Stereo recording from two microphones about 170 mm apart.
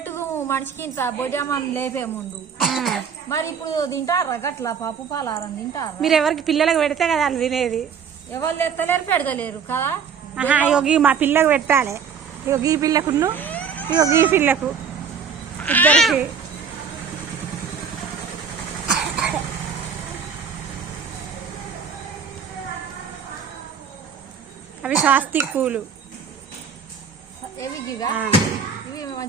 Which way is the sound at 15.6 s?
10° left (ahead or behind).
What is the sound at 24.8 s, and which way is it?
Speech, 5° right (ahead or behind).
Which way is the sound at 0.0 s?
15° left (ahead or behind).